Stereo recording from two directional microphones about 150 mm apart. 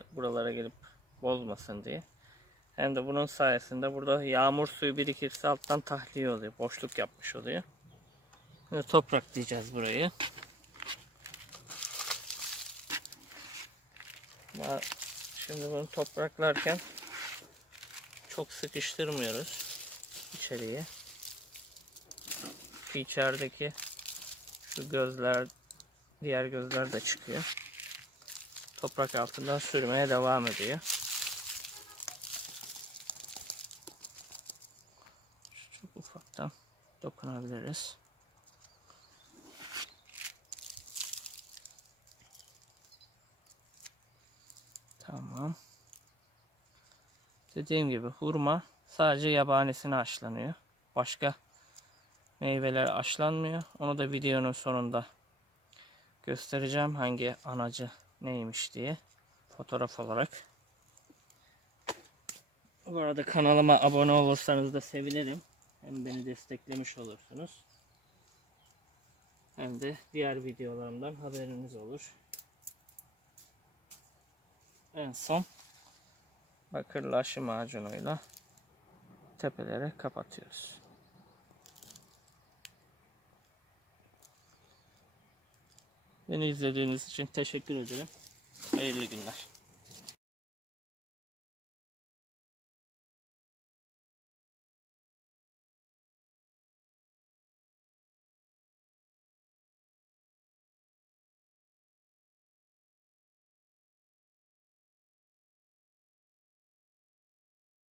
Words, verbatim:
buralara gelip bozmasın diye. Hem de bunun sayesinde burada yağmur suyu birikirse alttan tahliye oluyor. Boşluk yapmış oluyor. Şimdi topraklayacağız burayı. Şimdi bunu topraklarken çok sıkıştırmıyoruz içeriye. Şu içerideki şu gözler, diğer gözler de çıkıyor. Toprak altından sürmeye devam ediyor. Çok ufaktan dokunabiliriz. Tamam. Dediğim gibi hurma sadece yabanisine aşılanıyor. Başka meyveler aşılanmıyor. Onu da videonun sonunda göstereceğim hangi anacı neymiş diye fotoğraf olarak. Bu arada kanalıma abone olursanız da sevinirim. Hem beni desteklemiş olursunuz. Hem de diğer videolarımdan haberiniz olur. En son bakırlı aşı macunuyla tepeleri kapatıyoruz. Beni izlediğiniz için teşekkür ederim. Hayırlı günler.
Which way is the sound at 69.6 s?
60° right (ahead or behind).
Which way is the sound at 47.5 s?
30° right (ahead or behind).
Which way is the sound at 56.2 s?
30° right (ahead or behind).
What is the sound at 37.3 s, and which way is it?
Speech, 30° right (ahead or behind).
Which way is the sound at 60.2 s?
50° right (ahead or behind).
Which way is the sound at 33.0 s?
10° left (ahead or behind).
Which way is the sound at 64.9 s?
50° right (ahead or behind).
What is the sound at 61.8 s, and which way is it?
Arrow, 40° right (ahead or behind).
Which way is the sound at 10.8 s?
30° right (ahead or behind).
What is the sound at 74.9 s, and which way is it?
Speech, 55° right (ahead or behind).